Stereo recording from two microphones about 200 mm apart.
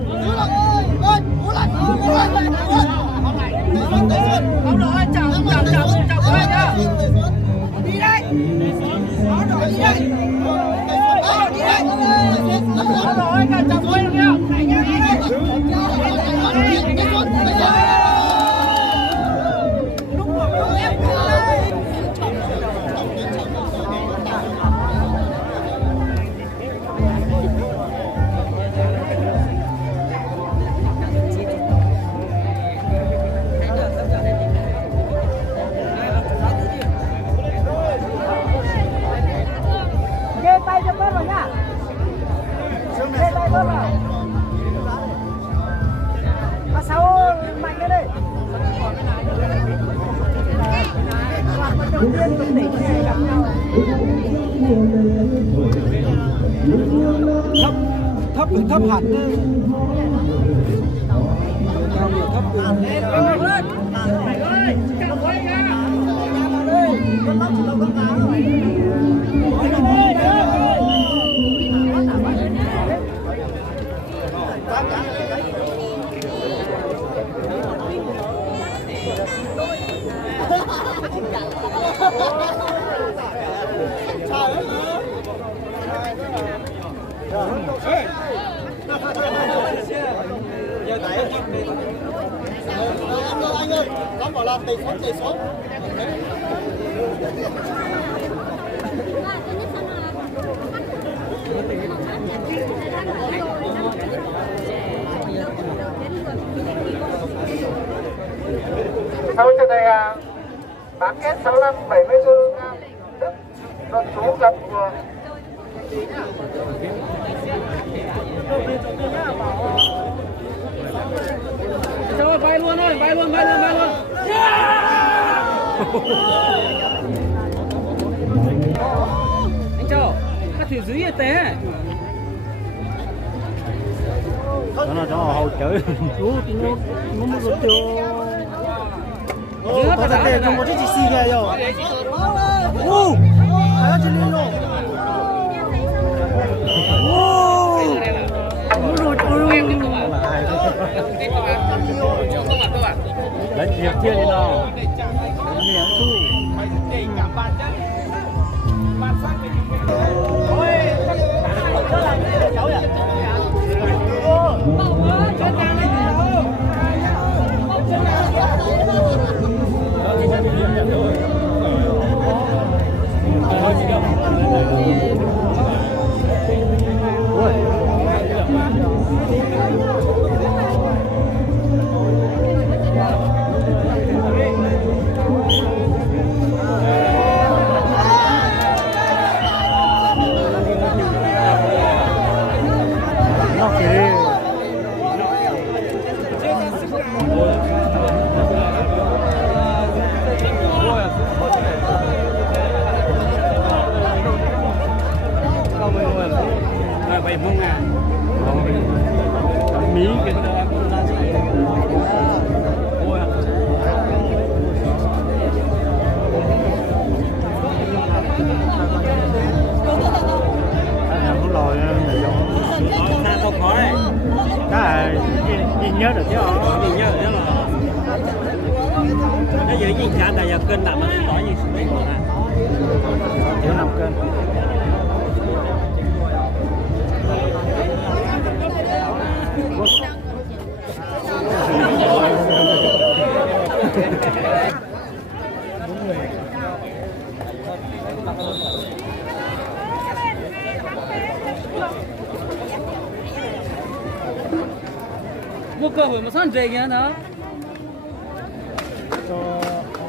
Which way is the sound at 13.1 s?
10° left (ahead or behind).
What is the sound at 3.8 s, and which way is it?
Hubbub, 20° left (ahead or behind).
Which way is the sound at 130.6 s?
50° right (ahead or behind).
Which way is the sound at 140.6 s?
15° left (ahead or behind).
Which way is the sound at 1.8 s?
20° left (ahead or behind).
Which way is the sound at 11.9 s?
25° left (ahead or behind).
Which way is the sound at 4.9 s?
Centre (ahead or behind).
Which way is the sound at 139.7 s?
50° right (ahead or behind).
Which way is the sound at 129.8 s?
50° right (ahead or behind).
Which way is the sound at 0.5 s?
20° left (ahead or behind).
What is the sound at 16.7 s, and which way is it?
Chatter, 25° left (ahead or behind).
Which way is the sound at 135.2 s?
Centre (ahead or behind).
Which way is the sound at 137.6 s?
25° left (ahead or behind).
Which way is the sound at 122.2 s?
50° right (ahead or behind).